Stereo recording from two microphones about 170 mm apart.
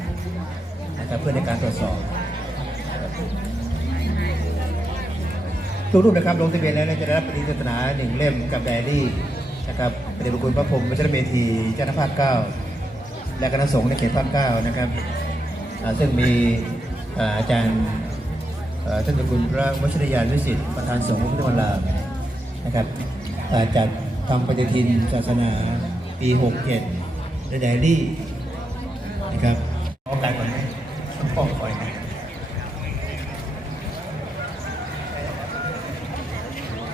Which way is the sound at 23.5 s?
25° right (ahead or behind).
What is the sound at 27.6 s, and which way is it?
A man's voice, 45° right (ahead or behind).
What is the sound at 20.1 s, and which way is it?
Speech, 10° right (ahead or behind).